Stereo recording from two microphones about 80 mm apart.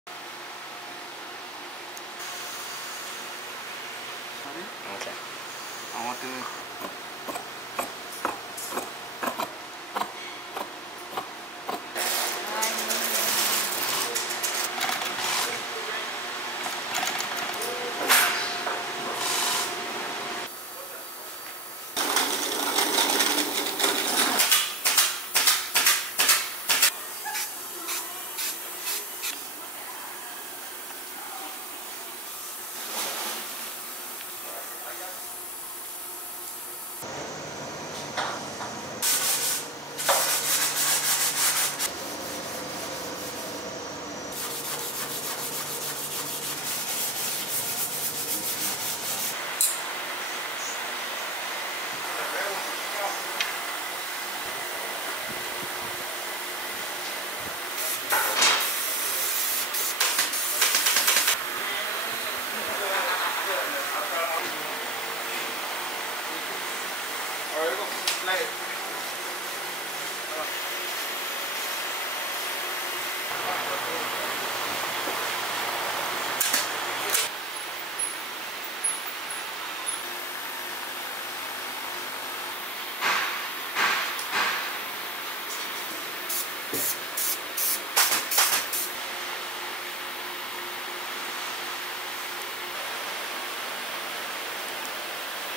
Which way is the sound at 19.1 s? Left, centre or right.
Centre.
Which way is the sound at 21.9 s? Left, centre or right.
Centre.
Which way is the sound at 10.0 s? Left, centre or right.
Centre.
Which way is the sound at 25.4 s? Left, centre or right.
Centre.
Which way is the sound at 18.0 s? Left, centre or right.
Centre.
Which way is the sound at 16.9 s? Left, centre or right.
Centre.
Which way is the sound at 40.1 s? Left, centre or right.
Centre.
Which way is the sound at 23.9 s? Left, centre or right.
Centre.